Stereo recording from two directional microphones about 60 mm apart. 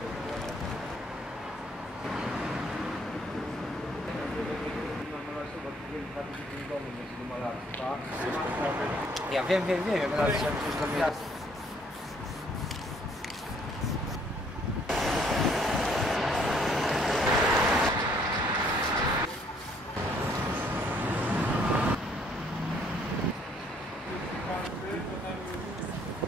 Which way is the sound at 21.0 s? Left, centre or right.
Right.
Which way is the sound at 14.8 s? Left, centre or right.
Centre.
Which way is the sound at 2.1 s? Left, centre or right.
Centre.